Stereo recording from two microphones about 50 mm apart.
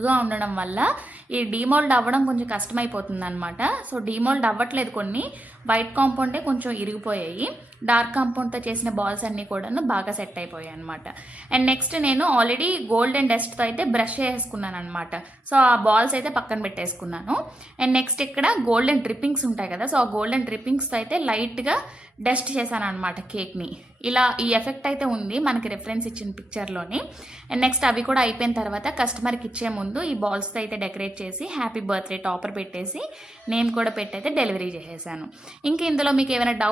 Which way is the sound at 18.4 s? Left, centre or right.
Right.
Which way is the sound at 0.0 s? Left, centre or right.
Right.